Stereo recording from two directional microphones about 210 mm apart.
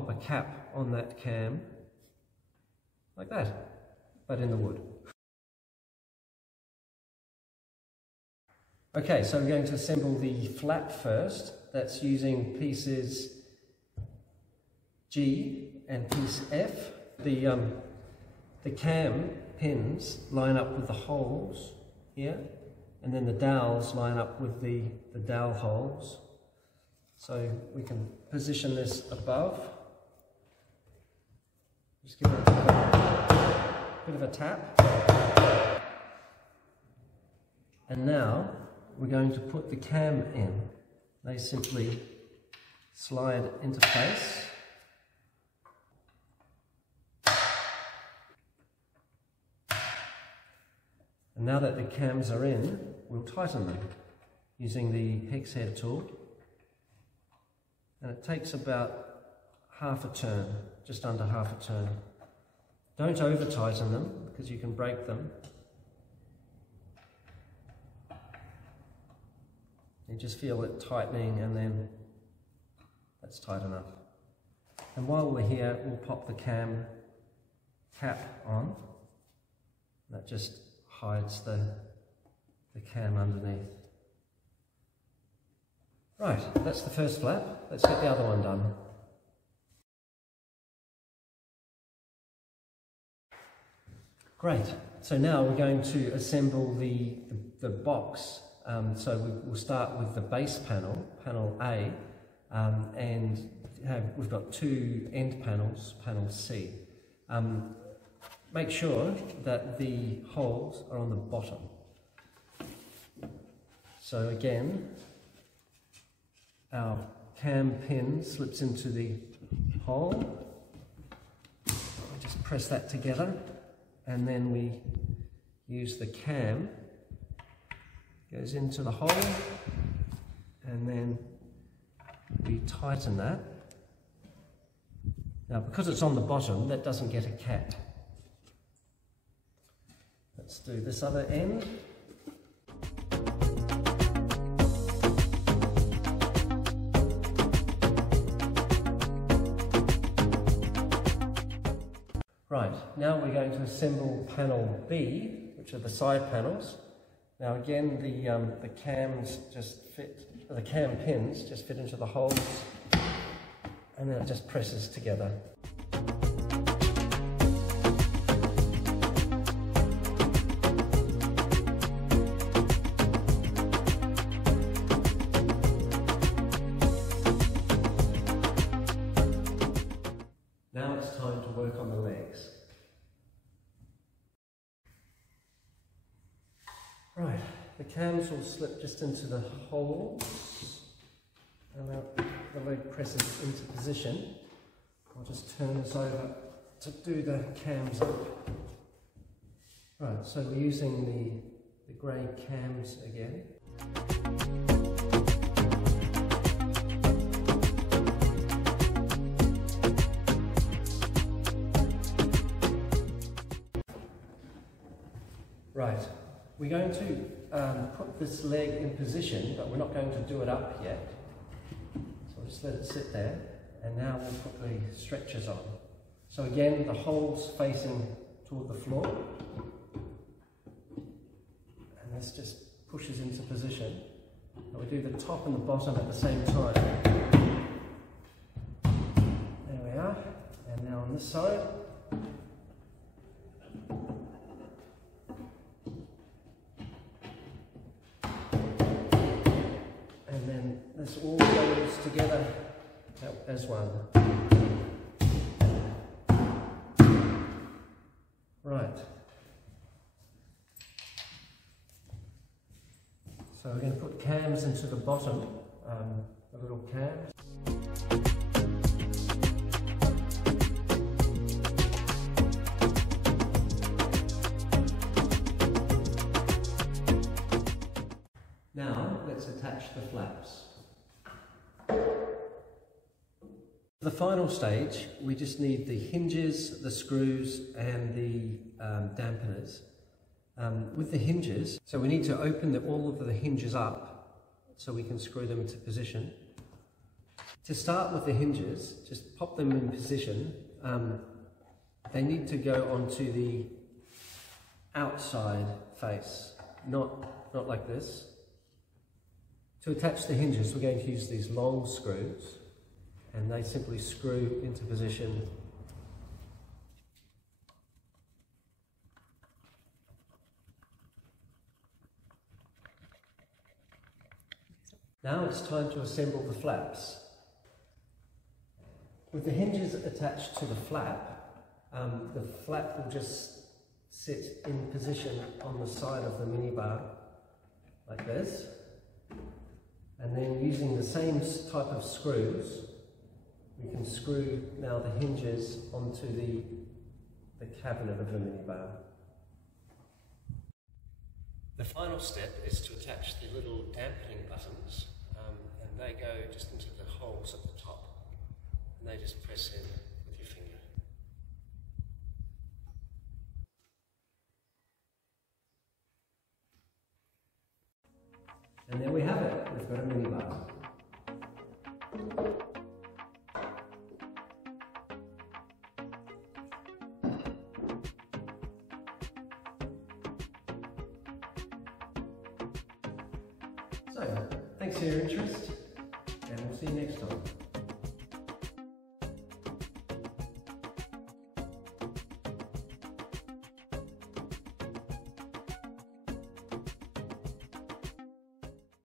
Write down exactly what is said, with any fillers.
a cap on that cam like that, but in the wood. Okay, so I'm going to assemble the flap first. That's using pieces G and piece F. The, um, the cam pins line up with the holes here, and then the dowels line up with the, the dowel holes. So we can position this above. Just give it a bit of a tap. And now we're going to put the cam in. They simply slide into place. And now that the cams are in, we'll tighten them using the hex head tool. And it takes about half a turn, just under half a turn. Don't over tighten them because you can break them. You just feel it tightening, and then that's tight enough. And while we're here, we'll pop the cam cap on. That just hides the, the cam underneath. Right, that's the first flap. Let's get the other one done. Great, so now we're going to assemble the, the, the box. Um, so we, we'll start with the base panel, panel A, um, and have, we've got two end panels, panel C. Um, make sure that the holes are on the bottom. So again, our cam pin slips into the hole. Just press that together, and then we use the cam. Goes into the hole, and then we tighten that. Now, because it's on the bottom, that doesn't get a cap. Let's do this other end. Right, now we're going to assemble panel B, which are the side panels. Now again, the, um, the cams just fit, the cam pins just fit into the holes, and then it just presses together. Now it's time to work on the legs. Right, the cams will slip just into the holes, and the leg presses into position. I'll just turn this over to do the cams up. Right, so we're using the, the grey cams again. Right, we're going to um, put this leg in position, but we're not going to do it up yet. So just let it sit there, and now we'll put the stretchers on. So again, the holes facing toward the floor, and this just pushes into position. And we do the top and the bottom at the same time. There we are, and now on this side. This all goes together as one. Right. So we're going to put cams into the bottom, um, the little cams. Now let's attach the flaps. The final stage, we just need the hinges, the screws and the um, dampeners. Um, with the hinges, so we need to open the, all of the hinges up so we can screw them into position. To start with the hinges, just pop them in position. Um, they need to go onto the outside face, not, not like this. To attach the hinges, we're going to use these long screws, and they simply screw into position. Now it's time to assemble the flaps. With the hinges attached to the flap, um, the flap will just sit in position on the side of the minibar, like this. And then using the same type of screws, we can screw now the hinges onto the, the cabinet of the minibar. The final step is to attach the little dampening buttons, um, and they go just into the holes at the top, and they just press in with your finger. And there we have it, we've got a minibar. So, thanks for your interest, and we'll see you next time.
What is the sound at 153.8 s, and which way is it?
A man's voice, 10° left (ahead or behind).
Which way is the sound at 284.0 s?
Centre (ahead or behind).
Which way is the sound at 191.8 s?
10° left (ahead or behind).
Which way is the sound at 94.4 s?
Centre (ahead or behind).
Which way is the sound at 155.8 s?
5° left (ahead or behind).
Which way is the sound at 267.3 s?
Centre (ahead or behind).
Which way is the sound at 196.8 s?
5° right (ahead or behind).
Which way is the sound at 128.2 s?
Centre (ahead or behind).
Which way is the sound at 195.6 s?
10° left (ahead or behind).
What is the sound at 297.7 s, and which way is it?
A man's voice, 5° left (ahead or behind).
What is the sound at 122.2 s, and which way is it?
A man's voice, 10° left (ahead or behind).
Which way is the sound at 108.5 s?
Centre (ahead or behind).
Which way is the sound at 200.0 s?
15° left (ahead or behind).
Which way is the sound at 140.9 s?
5° right (ahead or behind).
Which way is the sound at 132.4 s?
Centre (ahead or behind).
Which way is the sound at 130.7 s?
5° left (ahead or behind).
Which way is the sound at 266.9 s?
15° right (ahead or behind).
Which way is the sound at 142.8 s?
Centre (ahead or behind).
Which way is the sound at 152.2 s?
Centre (ahead or behind).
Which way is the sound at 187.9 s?
10° left (ahead or behind).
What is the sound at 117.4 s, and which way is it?
A man's voice, 10° left (ahead or behind).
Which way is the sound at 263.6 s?
10° right (ahead or behind).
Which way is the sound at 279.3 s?
5° left (ahead or behind).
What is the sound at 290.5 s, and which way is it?
A man's voice, centre (ahead or behind).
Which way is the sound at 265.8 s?
15° right (ahead or behind).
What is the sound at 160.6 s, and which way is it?
A man's voice, 5° left (ahead or behind).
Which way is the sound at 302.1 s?
5° left (ahead or behind).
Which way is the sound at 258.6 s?
5° right (ahead or behind).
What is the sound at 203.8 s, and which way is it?
Music, centre (ahead or behind).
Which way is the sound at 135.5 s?
Centre (ahead or behind).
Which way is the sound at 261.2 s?
20° left (ahead or behind).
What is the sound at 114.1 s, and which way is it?
A man's voice, 5° left (ahead or behind).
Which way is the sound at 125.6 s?
5° left (ahead or behind).